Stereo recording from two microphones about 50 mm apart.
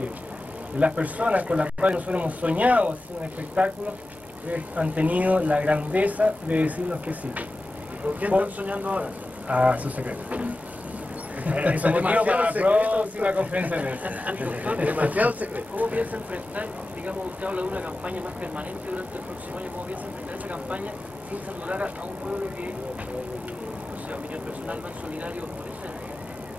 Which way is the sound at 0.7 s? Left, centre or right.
Right.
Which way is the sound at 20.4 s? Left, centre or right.
Right.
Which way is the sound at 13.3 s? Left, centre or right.
Right.